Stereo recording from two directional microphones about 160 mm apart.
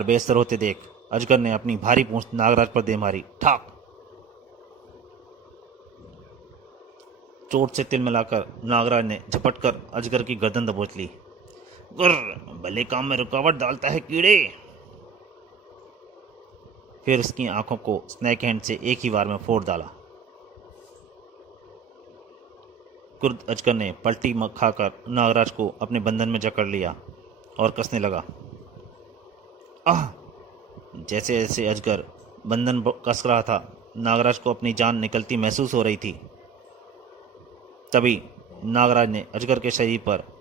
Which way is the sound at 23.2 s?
50° right (ahead or behind).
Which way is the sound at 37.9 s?
55° right (ahead or behind).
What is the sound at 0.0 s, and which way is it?
A man's voice, 50° right (ahead or behind).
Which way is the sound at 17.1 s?
50° right (ahead or behind).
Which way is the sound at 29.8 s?
50° right (ahead or behind).